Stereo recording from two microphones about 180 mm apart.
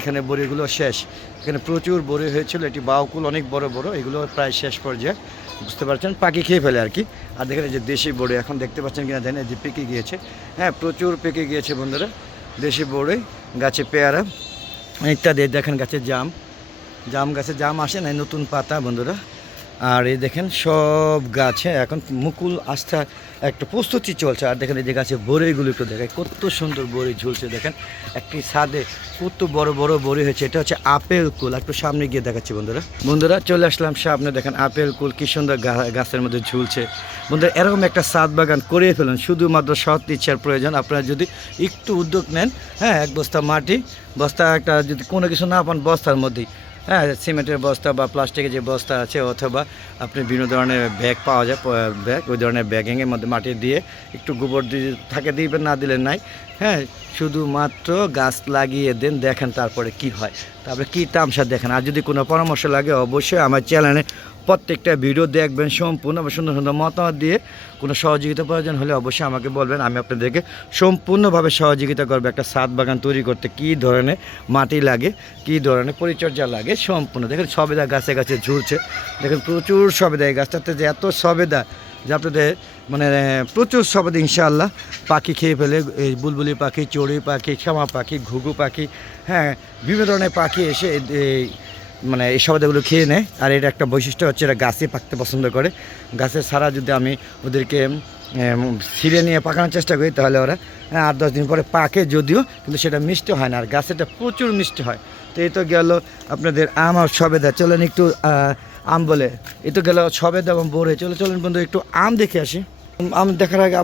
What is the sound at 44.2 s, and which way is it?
Speech, 15° right (ahead or behind).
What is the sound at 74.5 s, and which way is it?
Speech, centre (ahead or behind).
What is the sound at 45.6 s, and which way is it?
Speech, 5° left (ahead or behind).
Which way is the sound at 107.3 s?
20° left (ahead or behind).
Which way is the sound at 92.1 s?
20° right (ahead or behind).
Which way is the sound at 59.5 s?
10° left (ahead or behind).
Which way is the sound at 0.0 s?
10° left (ahead or behind).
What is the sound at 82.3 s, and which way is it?
Speech, centre (ahead or behind).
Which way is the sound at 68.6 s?
5° right (ahead or behind).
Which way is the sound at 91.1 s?
5° right (ahead or behind).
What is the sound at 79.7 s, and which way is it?
Speech, 15° right (ahead or behind).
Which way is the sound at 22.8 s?
Centre (ahead or behind).